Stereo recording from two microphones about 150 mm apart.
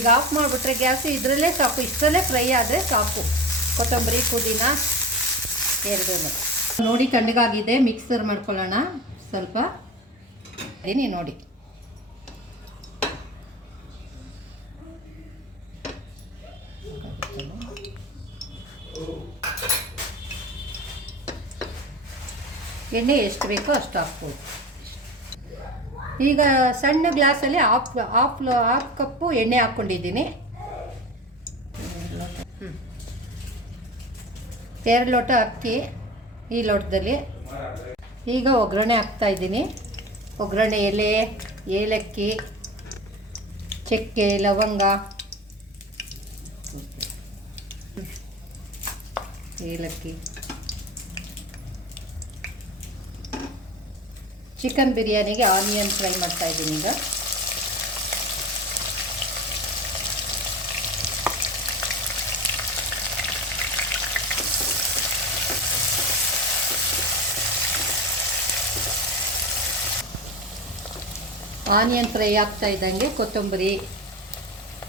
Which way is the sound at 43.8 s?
55° right (ahead or behind).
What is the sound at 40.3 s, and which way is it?
Speech, 50° right (ahead or behind).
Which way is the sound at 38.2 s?
40° right (ahead or behind).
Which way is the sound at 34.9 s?
60° right (ahead or behind).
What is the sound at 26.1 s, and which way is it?
A woman's voice, 60° right (ahead or behind).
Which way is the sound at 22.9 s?
70° right (ahead or behind).